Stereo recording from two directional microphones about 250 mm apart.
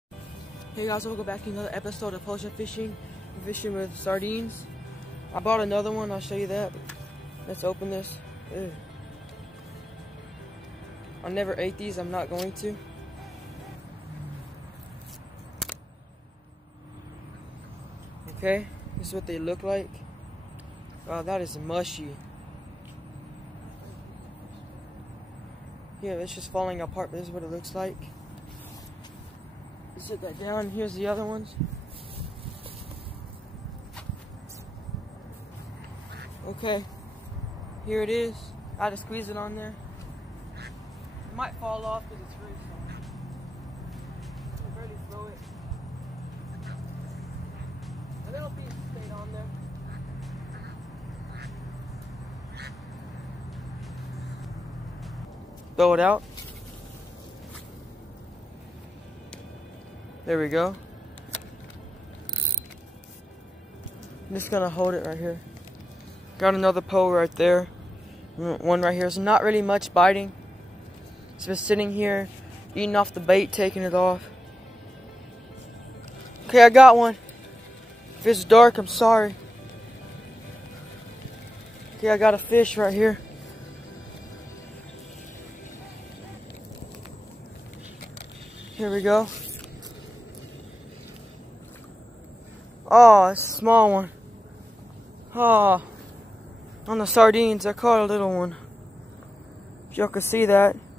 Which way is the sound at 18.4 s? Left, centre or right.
Centre.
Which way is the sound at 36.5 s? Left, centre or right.
Centre.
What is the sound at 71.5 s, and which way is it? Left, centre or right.
Speech, centre.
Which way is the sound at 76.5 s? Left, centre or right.
Centre.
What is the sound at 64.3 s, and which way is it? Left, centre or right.
Speech, centre.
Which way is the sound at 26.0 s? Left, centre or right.
Centre.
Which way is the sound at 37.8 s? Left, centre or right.
Centre.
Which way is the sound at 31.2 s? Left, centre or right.
Centre.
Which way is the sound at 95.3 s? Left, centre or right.
Centre.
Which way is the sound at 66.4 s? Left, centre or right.
Centre.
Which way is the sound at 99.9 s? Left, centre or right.
Centre.